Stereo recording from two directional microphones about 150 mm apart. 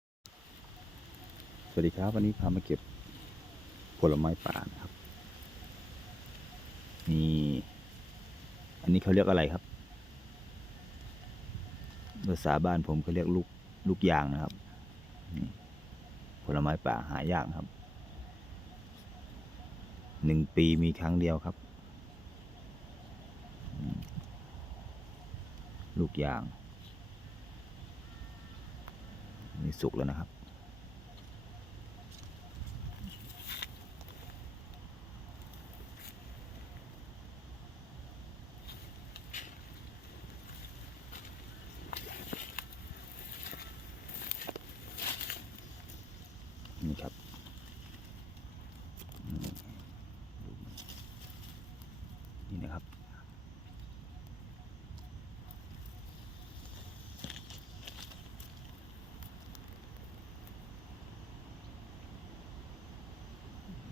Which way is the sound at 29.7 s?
5° left (ahead or behind).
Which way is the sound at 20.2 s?
5° right (ahead or behind).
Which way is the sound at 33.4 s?
90° left.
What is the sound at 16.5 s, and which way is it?
Speech, 10° right (ahead or behind).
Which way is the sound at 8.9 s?
5° right (ahead or behind).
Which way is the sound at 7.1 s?
10° right (ahead or behind).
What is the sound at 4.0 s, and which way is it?
Speech, 25° right (ahead or behind).